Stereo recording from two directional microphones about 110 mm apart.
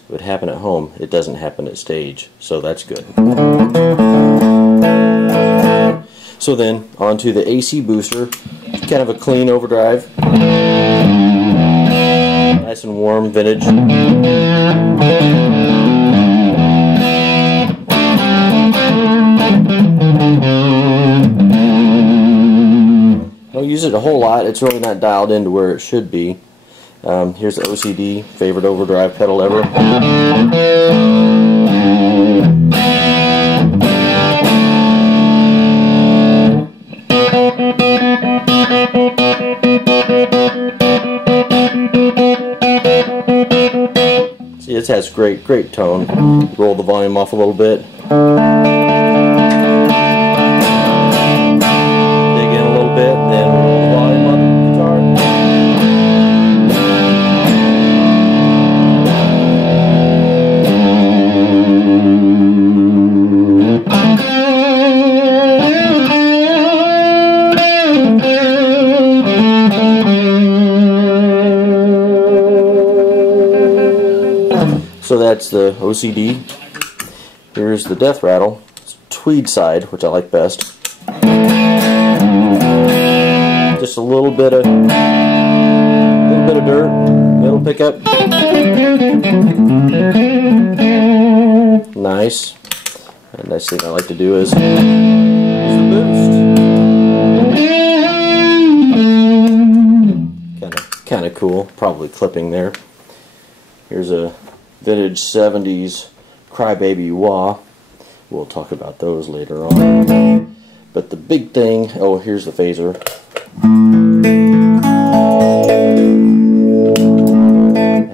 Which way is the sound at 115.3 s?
45° right (ahead or behind).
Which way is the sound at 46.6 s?
25° left (ahead or behind).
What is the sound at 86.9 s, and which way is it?
Speech, 40° right (ahead or behind).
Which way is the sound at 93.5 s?
15° left (ahead or behind).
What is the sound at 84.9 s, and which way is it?
Music, 35° right (ahead or behind).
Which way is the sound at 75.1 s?
20° left (ahead or behind).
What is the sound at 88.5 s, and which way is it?
Music, 40° right (ahead or behind).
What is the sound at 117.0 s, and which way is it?
Music, 25° right (ahead or behind).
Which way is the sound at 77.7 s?
25° left (ahead or behind).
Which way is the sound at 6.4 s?
40° left (ahead or behind).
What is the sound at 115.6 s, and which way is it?
Music, 30° right (ahead or behind).